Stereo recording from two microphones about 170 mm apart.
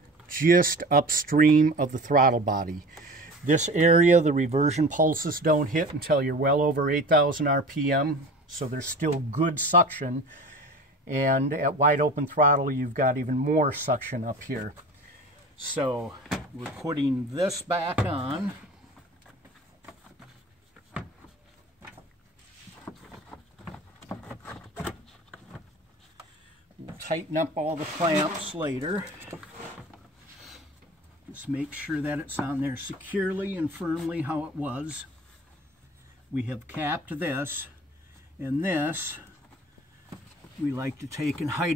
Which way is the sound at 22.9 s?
15° left (ahead or behind).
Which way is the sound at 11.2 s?
50° right (ahead or behind).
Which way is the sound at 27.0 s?
45° right (ahead or behind).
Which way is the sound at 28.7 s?
25° right (ahead or behind).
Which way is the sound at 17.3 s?
25° right (ahead or behind).